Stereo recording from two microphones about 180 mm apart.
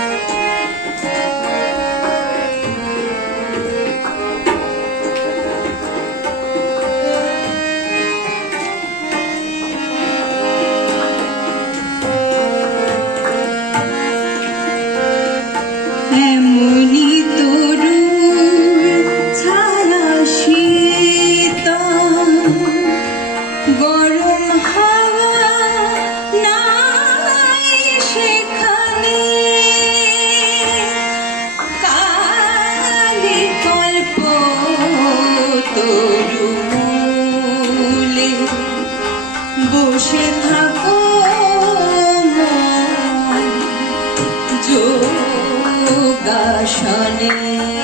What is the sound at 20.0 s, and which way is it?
Music, 45° left (ahead or behind).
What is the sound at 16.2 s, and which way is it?
Music, 45° left (ahead or behind).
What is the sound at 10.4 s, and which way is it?
Music, 30° left (ahead or behind).